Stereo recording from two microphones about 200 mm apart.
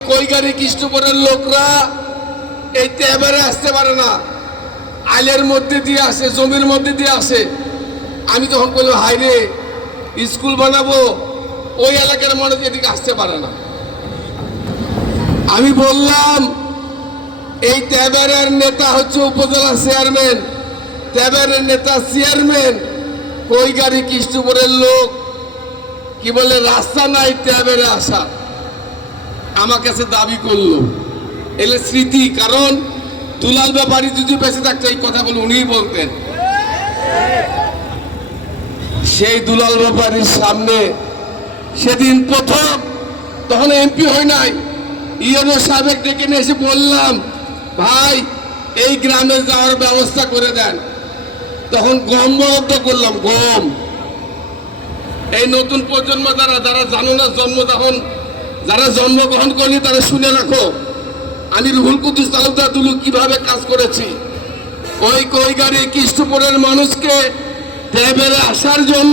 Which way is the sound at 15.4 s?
25° right (ahead or behind).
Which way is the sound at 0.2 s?
25° right (ahead or behind).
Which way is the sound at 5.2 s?
25° right (ahead or behind).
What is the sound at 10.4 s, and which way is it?
A man's voice, 25° right (ahead or behind).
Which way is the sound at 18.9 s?
25° right (ahead or behind).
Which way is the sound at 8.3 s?
25° right (ahead or behind).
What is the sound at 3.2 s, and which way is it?
A man's voice, 25° right (ahead or behind).